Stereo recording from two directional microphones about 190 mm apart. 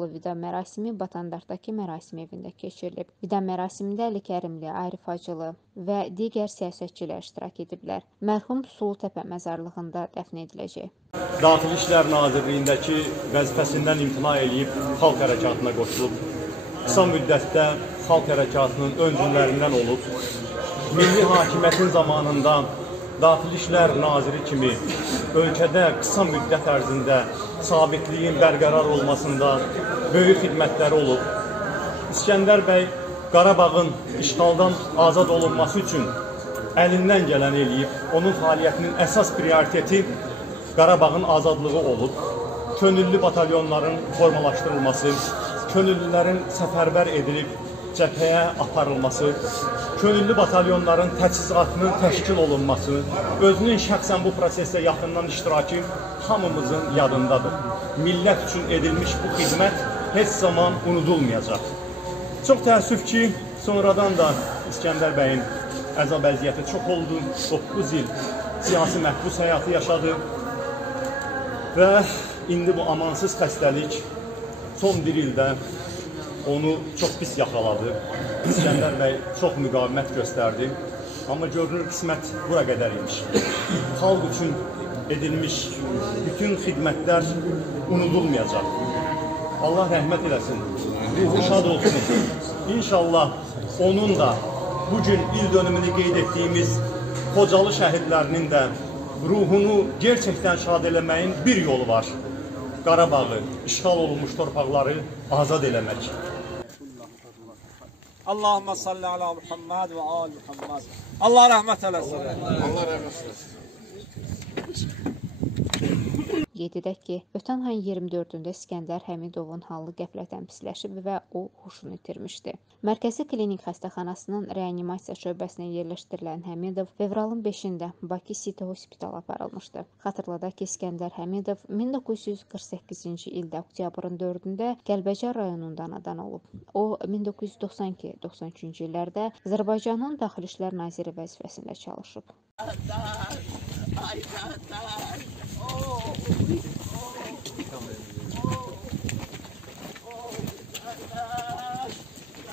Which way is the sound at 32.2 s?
30° left (ahead or behind).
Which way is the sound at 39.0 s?
30° left (ahead or behind).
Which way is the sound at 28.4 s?
35° left (ahead or behind).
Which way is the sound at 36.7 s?
35° left (ahead or behind).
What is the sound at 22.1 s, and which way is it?
A man's voice, 30° left (ahead or behind).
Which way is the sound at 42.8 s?
25° left (ahead or behind).